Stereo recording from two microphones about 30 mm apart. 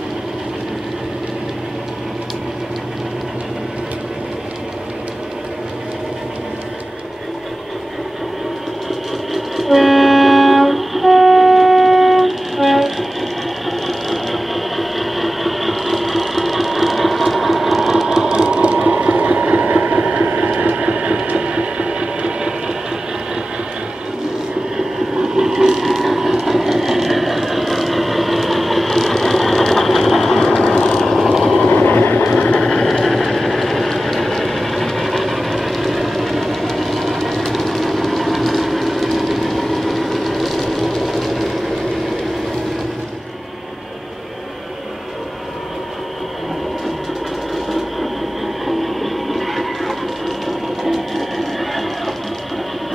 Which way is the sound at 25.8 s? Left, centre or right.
Centre.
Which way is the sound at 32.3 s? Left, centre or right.
Left.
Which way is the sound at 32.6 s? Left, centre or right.
Centre.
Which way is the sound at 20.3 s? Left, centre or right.
Right.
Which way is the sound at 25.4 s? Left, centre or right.
Centre.